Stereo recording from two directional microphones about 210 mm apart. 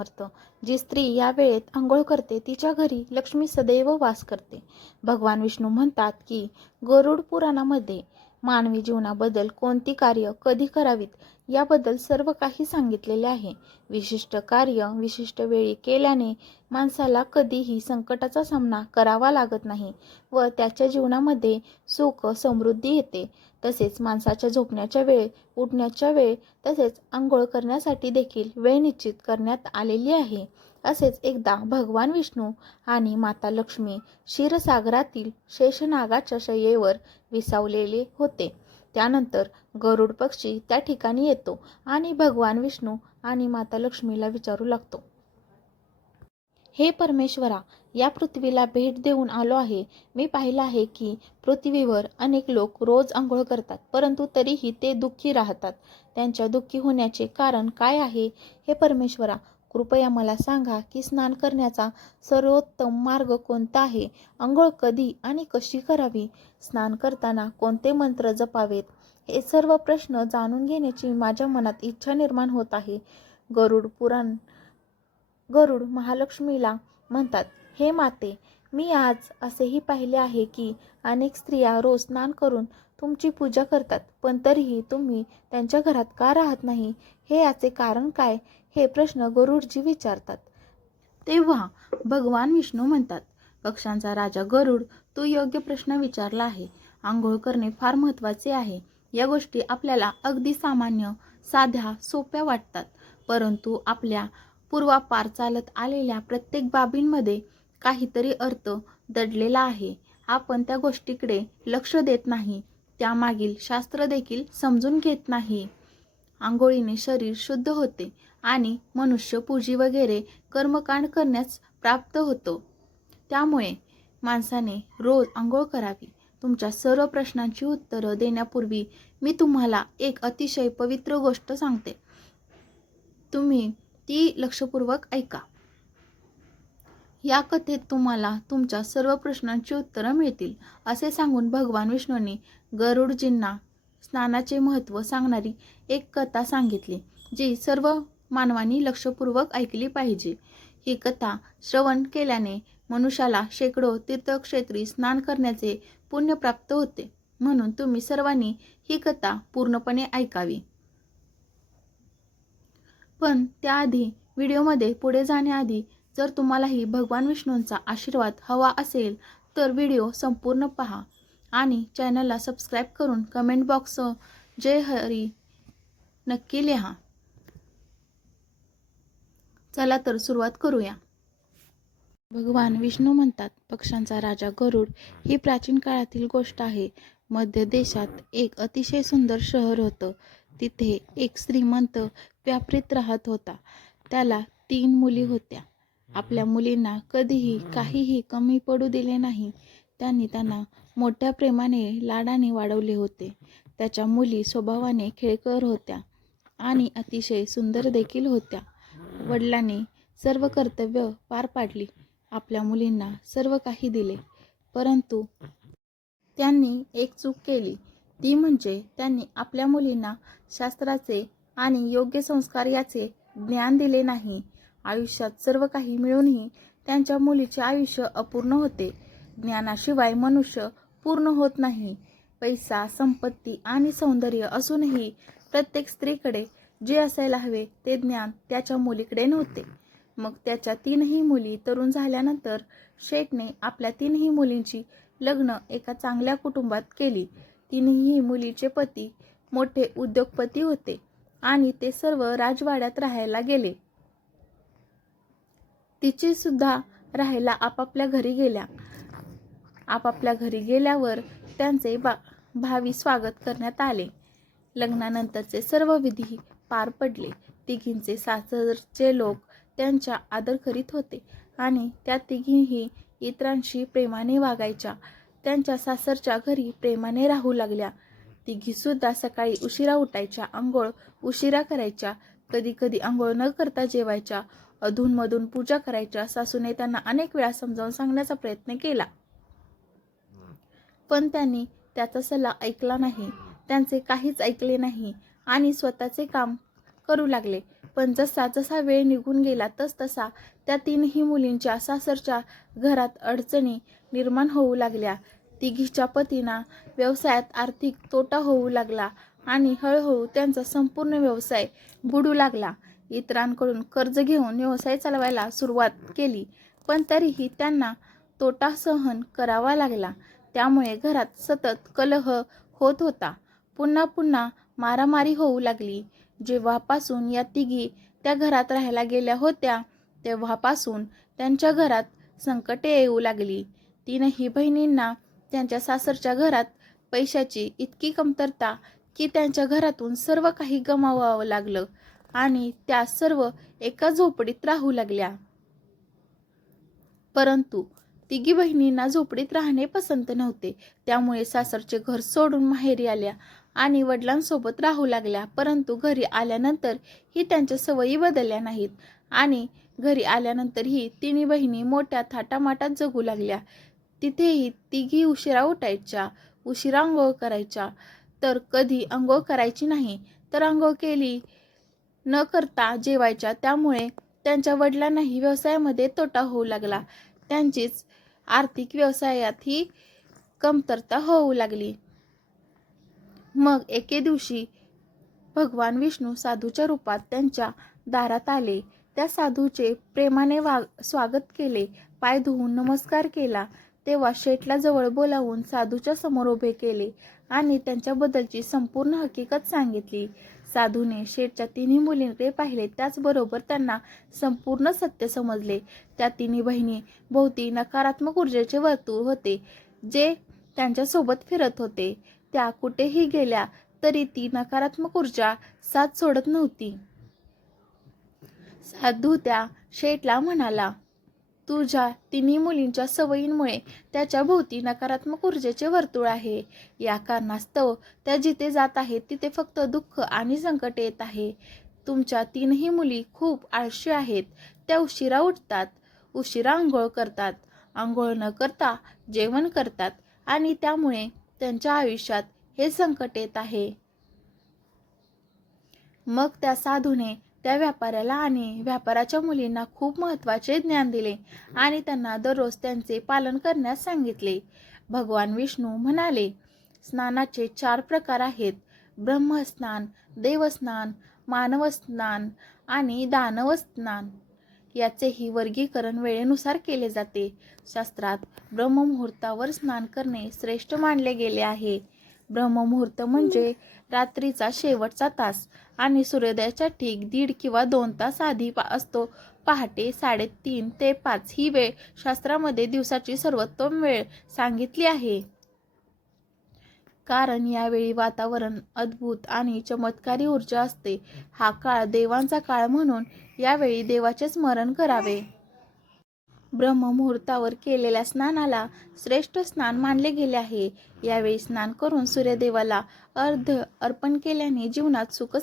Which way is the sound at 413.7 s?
5° left (ahead or behind).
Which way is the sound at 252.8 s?
10° left (ahead or behind).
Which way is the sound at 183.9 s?
35° left (ahead or behind).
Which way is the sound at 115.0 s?
10° left (ahead or behind).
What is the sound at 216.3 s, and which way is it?
Speech, 15° left (ahead or behind).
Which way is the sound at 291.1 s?
5° left (ahead or behind).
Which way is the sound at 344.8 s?
Centre (ahead or behind).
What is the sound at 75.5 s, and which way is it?
A child's voice, 25° left (ahead or behind).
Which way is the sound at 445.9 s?
5° left (ahead or behind).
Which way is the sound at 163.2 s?
5° left (ahead or behind).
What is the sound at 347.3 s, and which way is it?
A woman's voice, centre (ahead or behind).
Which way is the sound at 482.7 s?
5° left (ahead or behind).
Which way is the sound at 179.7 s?
Centre (ahead or behind).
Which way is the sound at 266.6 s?
10° left (ahead or behind).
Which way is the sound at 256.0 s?
5° left (ahead or behind).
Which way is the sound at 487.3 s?
5° left (ahead or behind).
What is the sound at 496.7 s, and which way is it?
A woman's voice, 5° left (ahead or behind).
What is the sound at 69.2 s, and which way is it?
A child's voice, 25° left (ahead or behind).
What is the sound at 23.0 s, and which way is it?
A woman's voice, 20° left (ahead or behind).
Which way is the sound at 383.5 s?
5° left (ahead or behind).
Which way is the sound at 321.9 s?
5° left (ahead or behind).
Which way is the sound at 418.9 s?
5° left (ahead or behind).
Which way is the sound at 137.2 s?
Centre (ahead or behind).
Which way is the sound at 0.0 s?
15° left (ahead or behind).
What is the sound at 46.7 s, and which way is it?
A woman's voice, 20° left (ahead or behind).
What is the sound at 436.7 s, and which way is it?
Speech, centre (ahead or behind).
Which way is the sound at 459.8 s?
5° left (ahead or behind).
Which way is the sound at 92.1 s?
5° left (ahead or behind).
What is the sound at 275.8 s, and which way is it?
Speech, 5° left (ahead or behind).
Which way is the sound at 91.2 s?
10° left (ahead or behind).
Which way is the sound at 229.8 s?
10° left (ahead or behind).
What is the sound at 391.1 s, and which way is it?
A woman's voice, 10° left (ahead or behind).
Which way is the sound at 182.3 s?
35° left (ahead or behind).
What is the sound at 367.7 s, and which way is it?
Speech, centre (ahead or behind).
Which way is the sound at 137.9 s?
Centre (ahead or behind).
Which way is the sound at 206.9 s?
25° left (ahead or behind).